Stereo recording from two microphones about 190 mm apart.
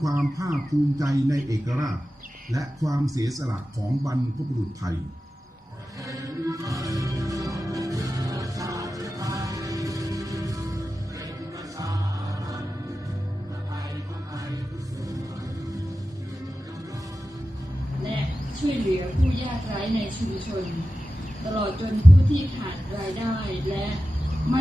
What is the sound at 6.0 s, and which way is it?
Music, 20° right (ahead or behind).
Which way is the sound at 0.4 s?
15° right (ahead or behind).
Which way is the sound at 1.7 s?
Centre (ahead or behind).